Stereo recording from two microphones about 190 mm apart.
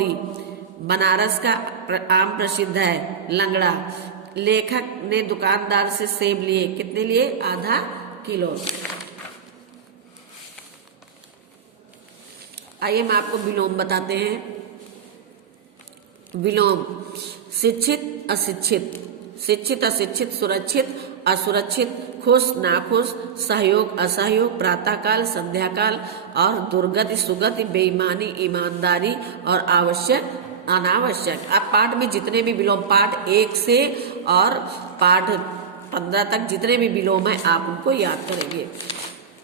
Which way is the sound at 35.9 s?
55° right (ahead or behind).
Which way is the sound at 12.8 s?
55° right (ahead or behind).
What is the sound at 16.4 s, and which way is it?
A woman's voice, 60° right (ahead or behind).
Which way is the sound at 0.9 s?
60° right (ahead or behind).